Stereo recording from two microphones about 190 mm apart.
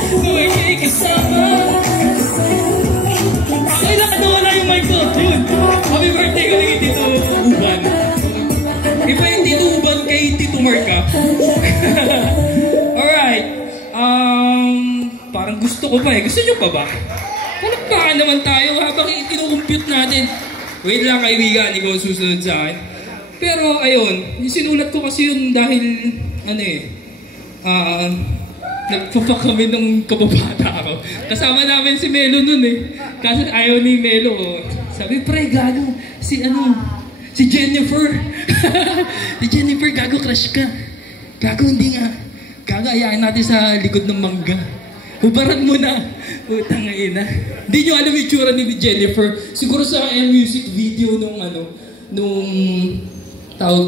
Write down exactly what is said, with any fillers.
Kasama. Ay, nakadawala yung mic ko. Yun. Happy birthday ka kay Tito Uban. Iba yung Tito Uban kay Tito Marka. Alright. Um, parang gusto ko pa eh. Gusto nyo pa ba? Palakpakan naman tayo habang itinukumpute natin. Wait lang kaibigan, ikaw susunod sa akin. Pero ayun, yung sinulat ko kasi yun dahil ano eh, ah, uh, nagpapak kami ng kababata ako. Kasama namin si Melo nun eh. Kasi ayaw ni Melo. Sabi, pre, gago. Si ano, si Jennifer. Si Jennifer, gago, crush ka. Gago, hindi nga. Gago, ayain natin sa likod ng mangga. Hubaran mo na. Utang nga ina. Hindi nyo alam yung tsura ni Jennifer. Siguro sa music video nung ano, nung tawag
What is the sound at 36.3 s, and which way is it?
A woman's voice, 55° left (ahead or behind).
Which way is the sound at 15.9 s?
50° left (ahead or behind).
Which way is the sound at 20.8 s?
75° left (ahead or behind).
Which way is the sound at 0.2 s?
35° left (ahead or behind).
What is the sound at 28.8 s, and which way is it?
Speech, 65° left (ahead or behind).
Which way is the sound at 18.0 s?
60° left (ahead or behind).